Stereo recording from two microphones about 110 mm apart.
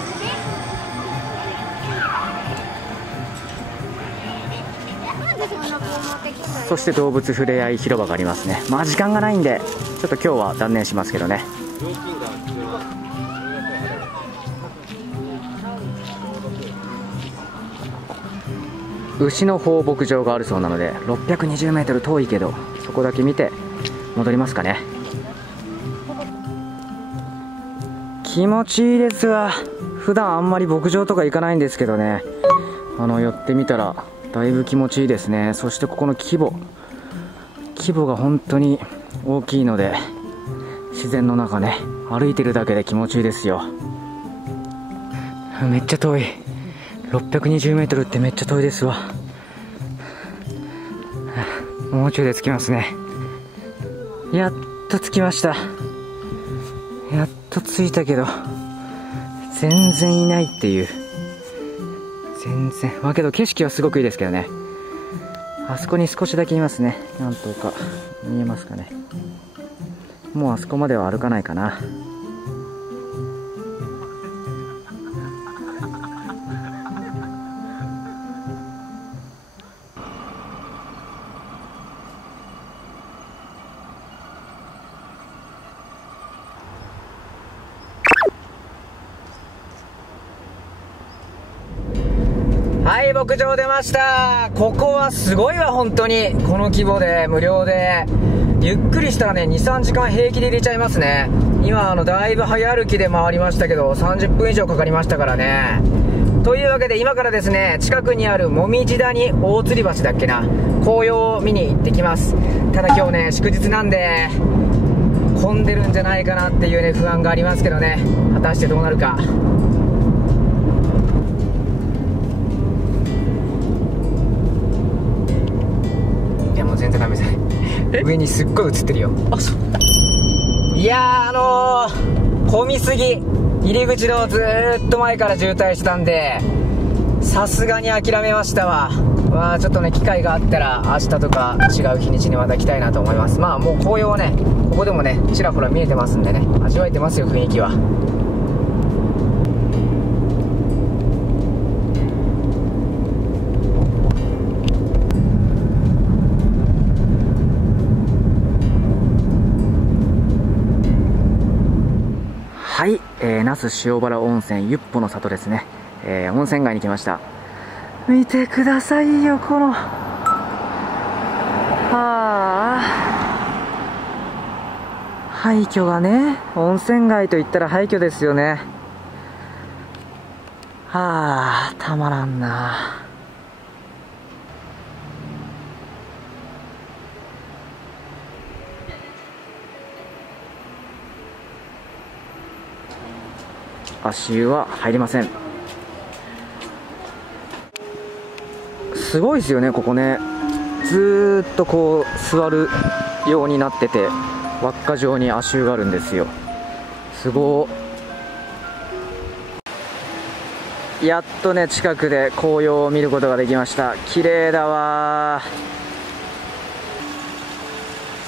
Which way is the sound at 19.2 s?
5° right (ahead or behind).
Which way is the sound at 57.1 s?
15° right (ahead or behind).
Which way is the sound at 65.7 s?
15° right (ahead or behind).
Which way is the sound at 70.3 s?
20° right (ahead or behind).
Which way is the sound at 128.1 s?
30° left (ahead or behind).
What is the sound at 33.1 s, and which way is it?
Speech, 20° right (ahead or behind).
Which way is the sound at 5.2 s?
35° right (ahead or behind).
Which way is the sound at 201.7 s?
5° left (ahead or behind).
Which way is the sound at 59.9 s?
10° right (ahead or behind).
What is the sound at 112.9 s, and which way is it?
Speech, centre (ahead or behind).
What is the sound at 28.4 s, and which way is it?
Speech, 10° right (ahead or behind).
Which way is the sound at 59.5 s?
10° right (ahead or behind).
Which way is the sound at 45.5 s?
10° right (ahead or behind).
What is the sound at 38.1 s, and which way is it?
Speech, 5° right (ahead or behind).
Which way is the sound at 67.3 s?
5° right (ahead or behind).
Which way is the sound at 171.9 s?
Centre (ahead or behind).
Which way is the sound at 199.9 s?
25° right (ahead or behind).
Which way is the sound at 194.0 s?
10° right (ahead or behind).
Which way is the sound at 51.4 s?
10° right (ahead or behind).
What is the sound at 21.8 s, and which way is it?
Speech, 5° right (ahead or behind).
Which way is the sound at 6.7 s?
20° right (ahead or behind).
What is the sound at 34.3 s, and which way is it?
Speech, 15° right (ahead or behind).